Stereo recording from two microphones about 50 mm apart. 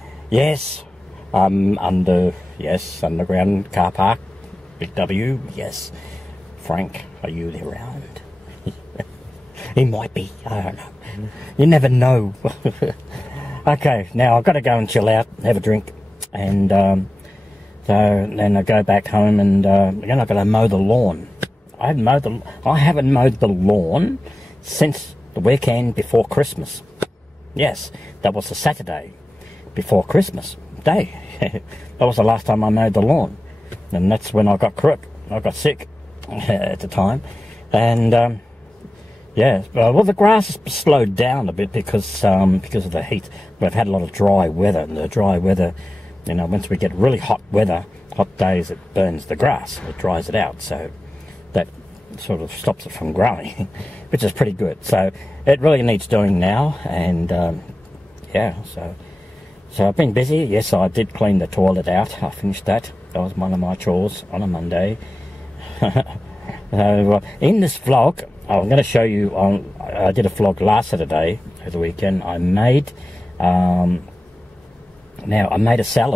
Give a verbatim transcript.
Yes, I'm under, yes, underground car park, Big W, yes. Frank, are you around? He might be, I don't know. You never know. Okay, now I've got to go and chill out, have a drink, and um, so then I go back home, and uh, then I've got to mow the lawn. I haven't mowed the, I haven't mowed the lawn since the weekend before Christmas. Yes, that was the Saturday before Christmas Day. That was the last time I mowed the lawn, and that's when I got crook. I got sick at the time, and um, yeah, well, the grass has slowed down a bit because um, because of the heat. But I've had a lot of dry weather, and the dry weather, you know, once we get really hot weather, hot days, it burns the grass, it dries it out, so that sort of stops it from growing, which is pretty good. So it really needs doing now, and um, yeah, so so I've been busy. Yes, I did clean the toilet out. I finished that. That was one of my chores on a Monday. So, uh, in this vlog, I'm going to show you, on, I did a vlog last Saturday, over the weekend. I made, um, now I made a salad.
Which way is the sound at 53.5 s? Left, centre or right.
Centre.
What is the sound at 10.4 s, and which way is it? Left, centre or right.
Speech, left.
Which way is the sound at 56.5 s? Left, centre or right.
Centre.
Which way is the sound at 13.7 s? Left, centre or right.
Centre.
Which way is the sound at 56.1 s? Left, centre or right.
Left.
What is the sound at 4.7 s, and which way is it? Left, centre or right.
Speech, centre.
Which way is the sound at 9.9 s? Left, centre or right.
Centre.